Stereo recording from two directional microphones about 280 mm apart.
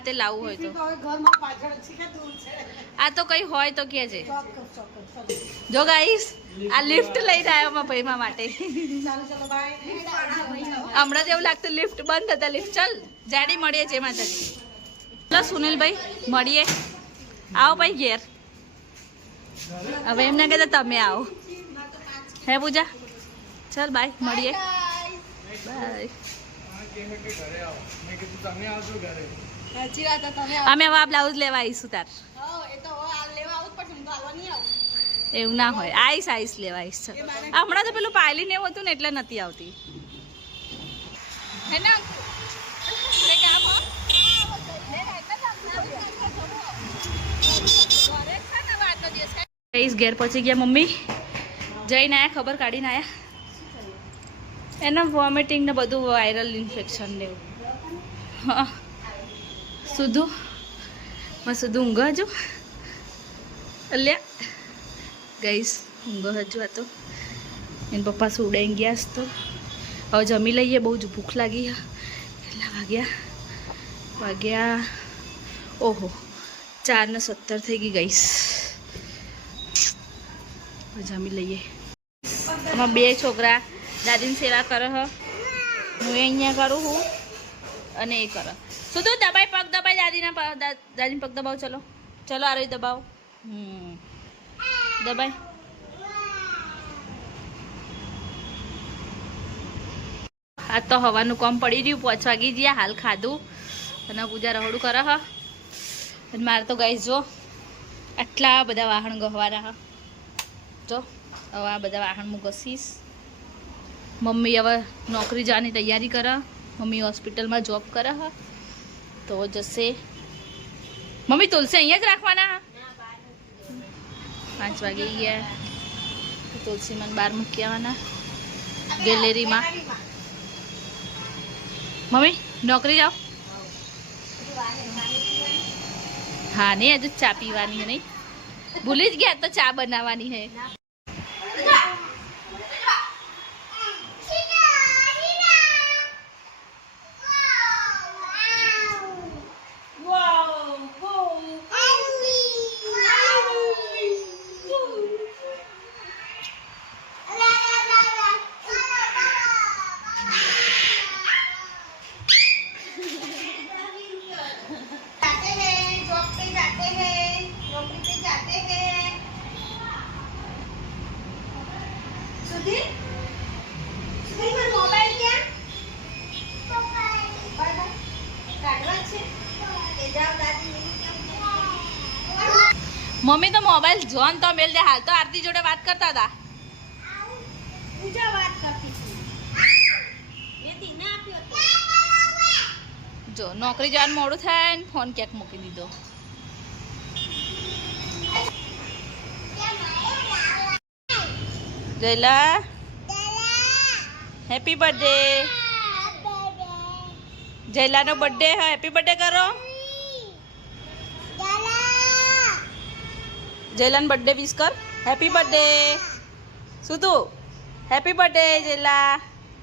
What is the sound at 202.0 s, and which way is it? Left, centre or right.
A woman's voice, centre.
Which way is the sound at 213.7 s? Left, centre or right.
Centre.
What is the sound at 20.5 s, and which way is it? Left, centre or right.
A woman's voice, centre.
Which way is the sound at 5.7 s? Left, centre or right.
Centre.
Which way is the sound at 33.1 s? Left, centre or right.
Centre.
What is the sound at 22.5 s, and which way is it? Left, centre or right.
A woman's voice, centre.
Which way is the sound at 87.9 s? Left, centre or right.
Centre.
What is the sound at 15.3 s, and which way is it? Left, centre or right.
A woman's voice, centre.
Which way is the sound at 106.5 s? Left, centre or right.
Centre.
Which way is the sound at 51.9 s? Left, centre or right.
Centre.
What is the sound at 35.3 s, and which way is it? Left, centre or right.
A woman's voice, centre.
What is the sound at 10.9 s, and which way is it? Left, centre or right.
A woman's voice, centre.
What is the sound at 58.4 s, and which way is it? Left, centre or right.
A woman's voice, centre.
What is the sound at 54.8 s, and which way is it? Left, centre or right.
A woman's voice, centre.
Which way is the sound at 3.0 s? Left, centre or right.
Centre.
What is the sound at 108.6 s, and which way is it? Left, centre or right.
Speech, centre.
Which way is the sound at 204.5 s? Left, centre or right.
Centre.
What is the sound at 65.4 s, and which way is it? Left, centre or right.
A woman's voice, centre.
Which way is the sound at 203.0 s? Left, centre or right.
Left.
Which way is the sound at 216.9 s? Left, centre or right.
Centre.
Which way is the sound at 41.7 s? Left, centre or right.
Left.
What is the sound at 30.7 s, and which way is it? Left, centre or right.
A woman's voice, centre.